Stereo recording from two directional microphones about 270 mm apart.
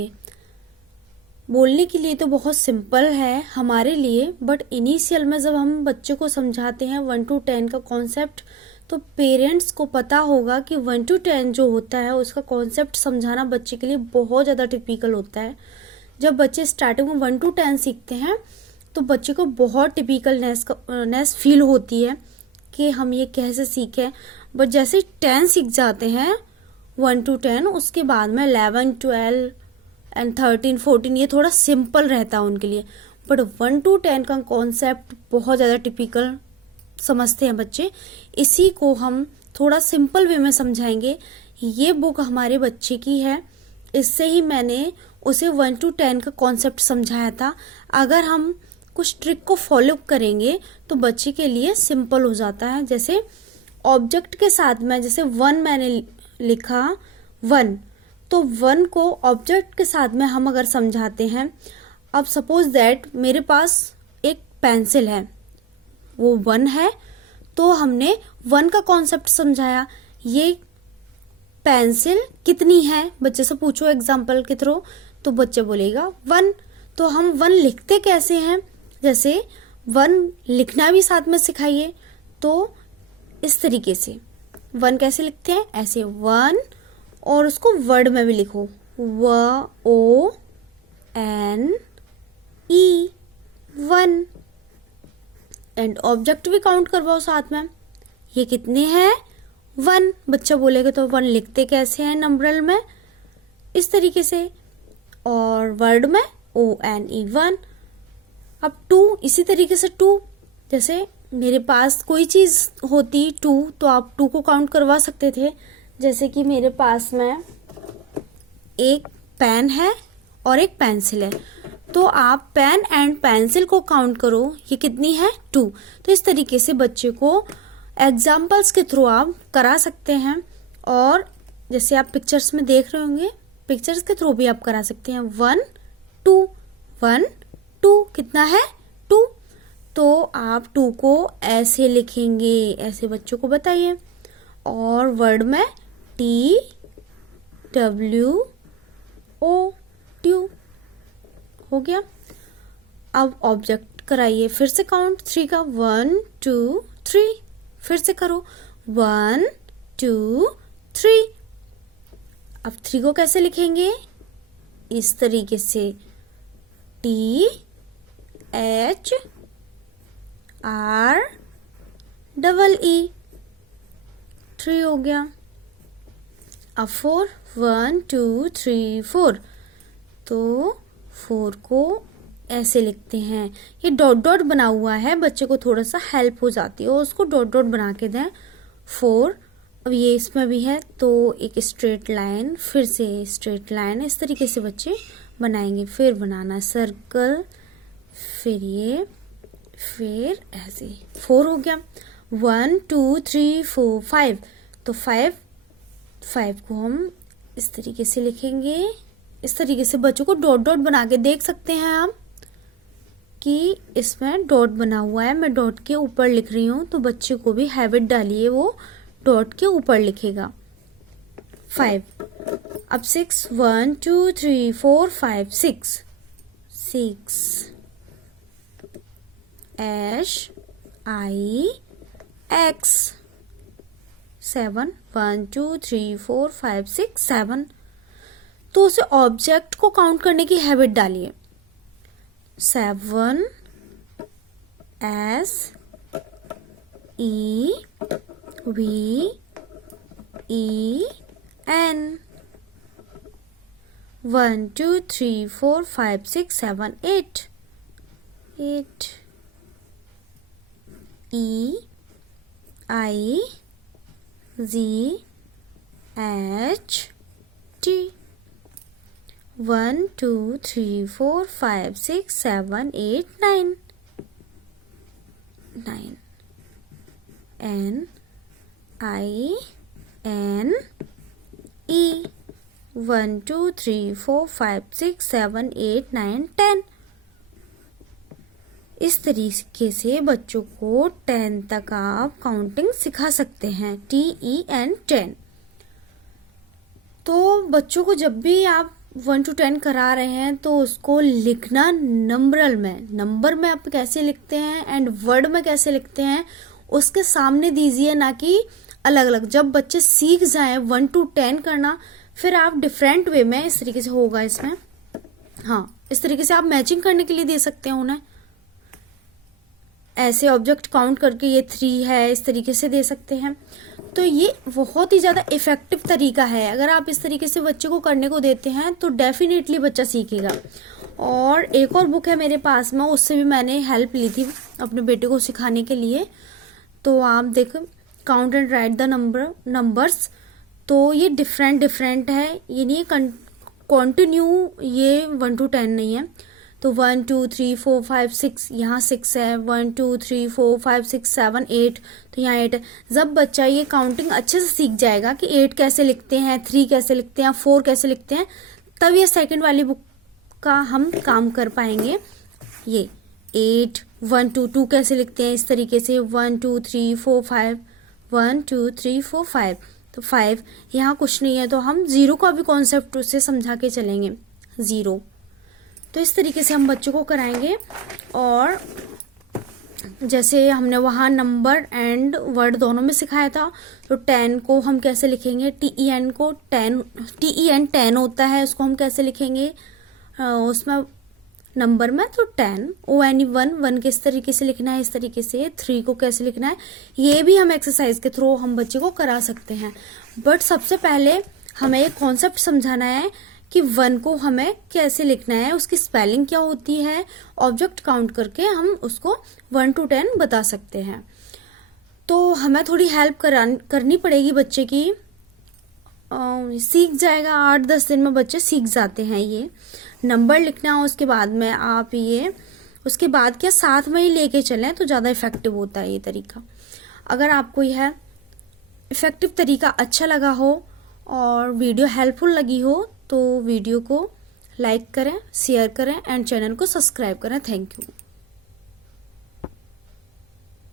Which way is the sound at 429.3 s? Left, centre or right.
Right.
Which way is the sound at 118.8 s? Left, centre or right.
Right.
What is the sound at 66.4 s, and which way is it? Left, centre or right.
A woman's voice, right.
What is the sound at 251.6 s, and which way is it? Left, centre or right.
Speech, right.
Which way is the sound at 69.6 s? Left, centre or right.
Right.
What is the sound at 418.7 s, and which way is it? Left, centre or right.
A woman's voice, right.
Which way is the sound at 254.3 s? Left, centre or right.
Right.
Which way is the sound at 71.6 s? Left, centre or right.
Right.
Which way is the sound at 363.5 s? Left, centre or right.
Right.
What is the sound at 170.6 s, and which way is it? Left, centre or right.
A woman's voice, right.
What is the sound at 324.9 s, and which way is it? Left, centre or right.
Speech, right.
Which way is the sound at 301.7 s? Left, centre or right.
Right.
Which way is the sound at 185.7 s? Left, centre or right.
Right.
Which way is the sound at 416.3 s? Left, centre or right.
Right.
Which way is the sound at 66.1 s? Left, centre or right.
Right.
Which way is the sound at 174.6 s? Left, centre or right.
Right.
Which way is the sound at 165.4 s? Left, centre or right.
Right.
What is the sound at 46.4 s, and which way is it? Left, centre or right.
A woman's voice, right.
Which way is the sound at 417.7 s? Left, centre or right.
Right.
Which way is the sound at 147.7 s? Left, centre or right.
Right.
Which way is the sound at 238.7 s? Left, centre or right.
Right.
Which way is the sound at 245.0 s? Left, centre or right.
Right.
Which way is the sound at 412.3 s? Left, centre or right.
Right.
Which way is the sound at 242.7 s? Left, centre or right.
Right.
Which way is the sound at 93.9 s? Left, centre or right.
Right.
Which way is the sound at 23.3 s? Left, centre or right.
Right.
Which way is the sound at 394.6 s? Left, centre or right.
Right.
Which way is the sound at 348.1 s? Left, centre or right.
Right.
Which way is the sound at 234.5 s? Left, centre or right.
Right.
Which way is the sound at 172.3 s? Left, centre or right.
Right.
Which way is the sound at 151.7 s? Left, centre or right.
Right.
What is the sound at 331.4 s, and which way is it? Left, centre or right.
Speech, right.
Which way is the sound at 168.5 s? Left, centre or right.
Right.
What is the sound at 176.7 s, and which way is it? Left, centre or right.
A woman's voice, right.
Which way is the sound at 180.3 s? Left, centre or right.
Right.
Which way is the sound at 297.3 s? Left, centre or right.
Right.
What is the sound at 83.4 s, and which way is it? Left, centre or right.
A woman's voice, right.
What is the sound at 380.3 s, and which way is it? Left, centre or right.
A woman's voice, right.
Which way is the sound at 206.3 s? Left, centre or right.
Right.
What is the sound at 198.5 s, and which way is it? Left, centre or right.
A woman's voice, right.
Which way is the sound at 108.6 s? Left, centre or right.
Right.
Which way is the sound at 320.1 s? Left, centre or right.
Right.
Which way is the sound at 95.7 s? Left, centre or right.
Right.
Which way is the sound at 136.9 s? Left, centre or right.
Right.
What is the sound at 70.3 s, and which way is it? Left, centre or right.
Speech, right.